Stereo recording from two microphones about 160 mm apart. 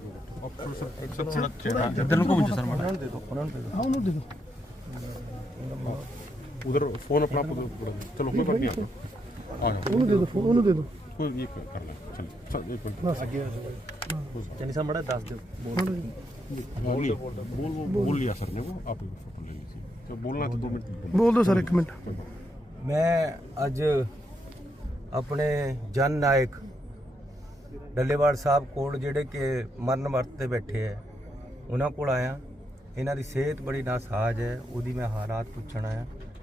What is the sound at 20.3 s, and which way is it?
A man's voice, 60° left (ahead or behind).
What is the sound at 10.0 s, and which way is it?
Speech, 30° right (ahead or behind).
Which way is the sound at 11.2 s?
65° left (ahead or behind).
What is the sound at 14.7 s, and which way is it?
Speech, 25° right (ahead or behind).